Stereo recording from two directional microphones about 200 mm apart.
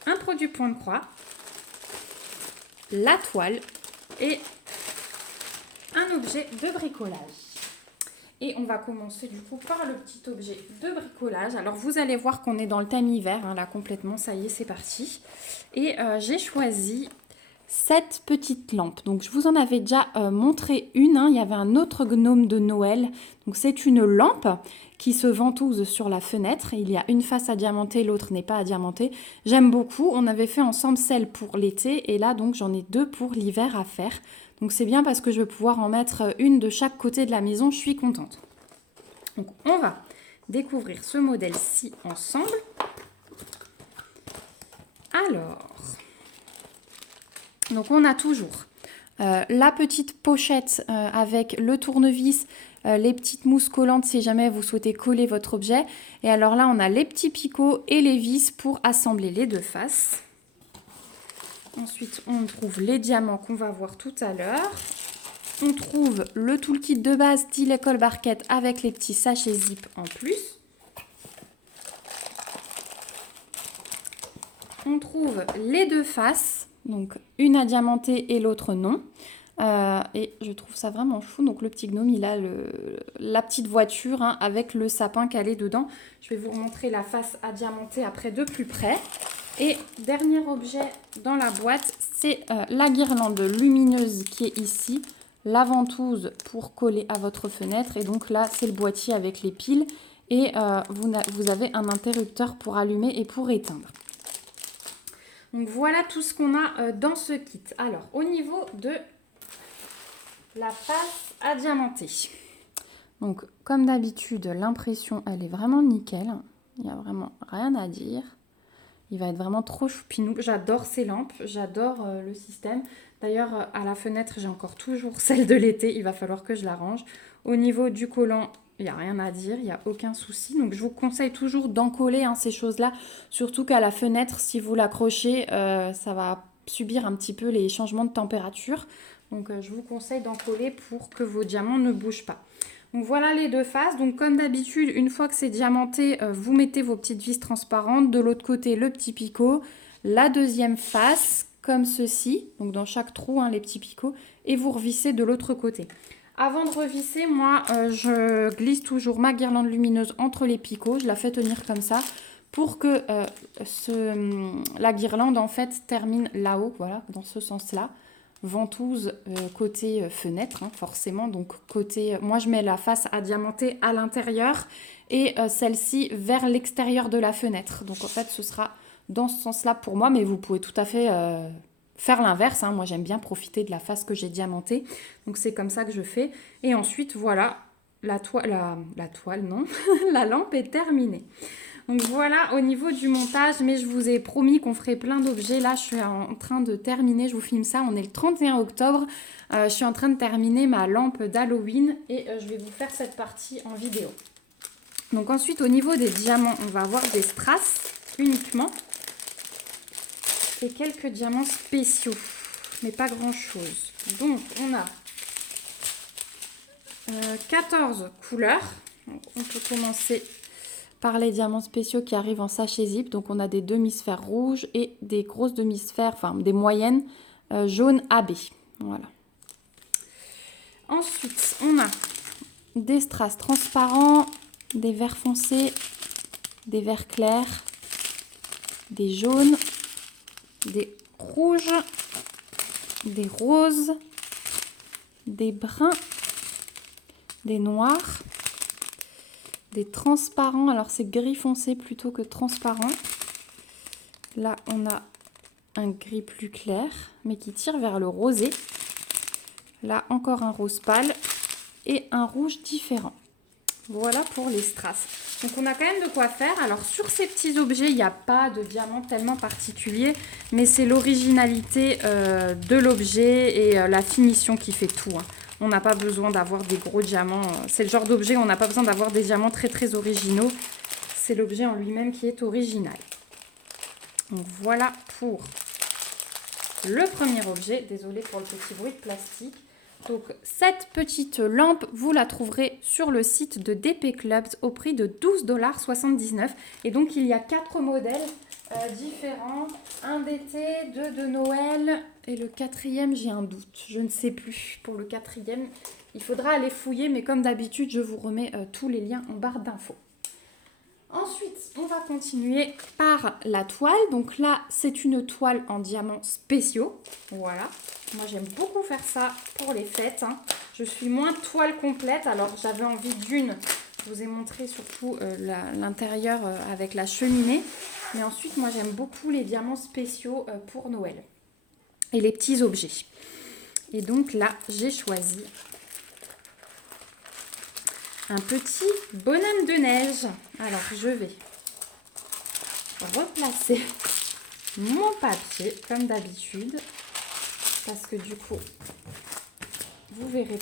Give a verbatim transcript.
un produit point de croix, la toile et un objet de bricolage. Et on va commencer du coup par le petit objet de bricolage. Alors vous allez voir qu'on est dans le thème hiver, hein, là complètement, ça y est, c'est parti. Et euh, j'ai choisi cette petite lampe. Donc je vous en avais déjà euh, montré une, hein. Il y avait un autre gnome de Noël. Donc c'est une lampe qui se ventouse sur la fenêtre. Il y a une face à diamanter, l'autre n'est pas à diamanter. J'aime beaucoup. On avait fait ensemble celle pour l'été et là donc j'en ai deux pour l'hiver à faire. Donc c'est bien parce que je vais pouvoir en mettre une de chaque côté de la maison. Je suis contente. Donc on va découvrir ce modèle-ci ensemble. Alors, donc on a toujours euh, la petite pochette euh, avec le tournevis, euh, les petites mousses collantes si jamais vous souhaitez coller votre objet. Et alors là on a les petits picots et les vis pour assembler les deux faces. Ensuite, on trouve les diamants qu'on va voir tout à l'heure. On trouve le toolkit de base style école barquette avec les petits sachets zip en plus. On trouve les deux faces, donc une à diamanter et l'autre non. Euh, et je trouve ça vraiment chou. Donc le petit gnome, il a le, la petite voiture hein, avec le sapin calé dedans. Je vais vous remontrer la face à diamanter après de plus près. Et dernier objet dans la boîte, c'est euh, la guirlande lumineuse qui est ici. La ventouse pour coller à votre fenêtre. Et donc là, c'est le boîtier avec les piles. Et euh, vous, vous avez un interrupteur pour allumer et pour éteindre. Donc voilà tout ce qu'on a euh, dans ce kit. Alors, au niveau de la face à diamanter. Donc, comme d'habitude, l'impression, elle est vraiment nickel. Il n'y a vraiment rien à dire. Il va être vraiment trop choupinou. J'adore ces lampes, j'adore euh, le système. D'ailleurs, euh, à la fenêtre, j'ai encore toujours celle de l'été. Il va falloir que je la range. Au niveau du collant, il n'y a rien à dire, il n'y a aucun souci. Donc, je vous conseille toujours d'en coller hein, ces choses-là. Surtout qu'à la fenêtre, si vous l'accrochez, euh, ça va subir un petit peu les changements de température. Donc, euh, je vous conseille d'en coller pour que vos diamants ne bougent pas. Donc voilà les deux faces. Donc comme d'habitude, une fois que c'est diamanté, euh, vous mettez vos petites vis transparentes. De l'autre côté, le petit picot. La deuxième face, comme ceci. Donc dans chaque trou, hein, les petits picots. Et vous revissez de l'autre côté. Avant de revisser, moi, euh, je glisse toujours ma guirlande lumineuse entre les picots. Je la fais tenir comme ça pour que euh, ce, la guirlande, en fait, termine là-haut. Voilà, dans ce sens-là. Ventouse euh, côté euh, fenêtre, hein, forcément. Donc, côté, euh, moi, je mets la face à diamanter à l'intérieur et euh, celle-ci vers l'extérieur de la fenêtre. Donc, en fait, ce sera dans ce sens-là pour moi. Mais vous pouvez tout à fait euh, faire l'inverse. Hein. Moi, j'aime bien profiter de la face que j'ai diamantée. Donc, c'est comme ça que je fais. Et ensuite, voilà, la toile, la, la toile, non, la lampe est terminée. Donc voilà au niveau du montage, mais je vous ai promis qu'on ferait plein d'objets. Là je suis en train de terminer, je vous filme ça, on est le trente et un octobre. Euh, je suis en train de terminer ma lampe d'Halloween et euh, je vais vous faire cette partie en vidéo. Donc ensuite au niveau des diamants, on va avoir des strass uniquement. Et quelques diamants spéciaux, mais pas grand chose. Donc on a euh, quatorze couleurs. Donc, on peut commencer par les diamants spéciaux qui arrivent en sachet zip. Donc on a des demi-sphères rouges et des grosses demi-sphères, enfin des moyennes euh, jaunes A B. Voilà. Ensuite on a des strass transparents, des verts foncés, des verts clairs, des jaunes, des rouges, des roses, des bruns, des noirs, des transparents. Alors c'est gris foncé plutôt que transparent. Là on a un gris plus clair mais qui tire vers le rosé. Là encore un rose pâle et un rouge différent. Voilà pour les strass. Donc on a quand même de quoi faire. Alors sur ces petits objets, il n'y a pas de diamant tellement particulier, mais c'est l'originalité euh, de l'objet et euh, la finition qui fait tout. Hein. On n'a pas besoin d'avoir des gros diamants. C'est le genre d'objet où on n'a pas besoin d'avoir des diamants très très originaux. C'est l'objet en lui-même qui est original. Donc voilà pour le premier objet. Désolée pour le petit bruit de plastique. Donc cette petite lampe, vous la trouverez sur le site de D P Clubs au prix de douze dollars soixante-dix-neuf. Et donc il y a quatre modèles euh, différents. Un d'été, deux de Noël et le quatrième, j'ai un doute. Je ne sais plus pour le quatrième. Il faudra aller fouiller, mais comme d'habitude, je vous remets euh, tous les liens en barre d'infos. Ensuite, on va continuer par la toile. Donc là, c'est une toile en diamants spéciaux. Voilà. Moi, j'aime beaucoup faire ça pour les fêtes. Hein. Je suis moins toile complète. Alors, j'avais envie d'une. Je vous ai montré surtout euh, l'intérieur euh, avec la cheminée. Mais ensuite, moi, j'aime beaucoup les diamants spéciaux euh, pour Noël. Et les petits objets. Et donc là, j'ai choisi un petit bonhomme de neige. Alors, je vais replacer mon papier comme d'habitude. Parce que du coup, vous verrez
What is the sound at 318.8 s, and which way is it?
Speech, 65° left (ahead or behind).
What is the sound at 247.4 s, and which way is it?
Speech, 30° left (ahead or behind).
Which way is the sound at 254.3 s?
35° left (ahead or behind).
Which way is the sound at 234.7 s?
30° left (ahead or behind).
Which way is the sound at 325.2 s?
60° left (ahead or behind).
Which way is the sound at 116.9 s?
20° left (ahead or behind).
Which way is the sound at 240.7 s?
40° left (ahead or behind).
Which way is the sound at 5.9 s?
60° left (ahead or behind).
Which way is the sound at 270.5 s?
60° left (ahead or behind).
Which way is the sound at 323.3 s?
55° left (ahead or behind).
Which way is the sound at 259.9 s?
35° left (ahead or behind).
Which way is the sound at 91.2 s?
60° left (ahead or behind).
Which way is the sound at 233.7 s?
30° left (ahead or behind).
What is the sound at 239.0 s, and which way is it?
Speech, 30° left (ahead or behind).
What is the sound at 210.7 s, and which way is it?
Speech, 60° left (ahead or behind).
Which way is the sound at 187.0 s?
55° left (ahead or behind).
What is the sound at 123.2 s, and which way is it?
Speech, 65° left (ahead or behind).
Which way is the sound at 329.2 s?
65° left (ahead or behind).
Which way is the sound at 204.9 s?
50° left (ahead or behind).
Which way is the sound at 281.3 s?
60° left (ahead or behind).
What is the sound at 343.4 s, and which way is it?
Speech, 65° left (ahead or behind).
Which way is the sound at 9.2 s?
60° left (ahead or behind).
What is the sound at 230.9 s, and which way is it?
Speech, 60° left (ahead or behind).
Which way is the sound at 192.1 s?
60° left (ahead or behind).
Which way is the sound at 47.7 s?
65° left (ahead or behind).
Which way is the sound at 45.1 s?
70° left (ahead or behind).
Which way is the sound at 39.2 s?
65° left (ahead or behind).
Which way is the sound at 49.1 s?
45° left (ahead or behind).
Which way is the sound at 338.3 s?
60° left (ahead or behind).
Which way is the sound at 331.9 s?
55° left (ahead or behind).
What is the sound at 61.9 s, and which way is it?
Speech, 65° left (ahead or behind).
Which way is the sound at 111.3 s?
60° left (ahead or behind).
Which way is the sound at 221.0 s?
40° left (ahead or behind).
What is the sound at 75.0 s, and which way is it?
Speech, 60° left (ahead or behind).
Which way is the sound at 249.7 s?
40° left (ahead or behind).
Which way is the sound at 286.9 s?
60° left (ahead or behind).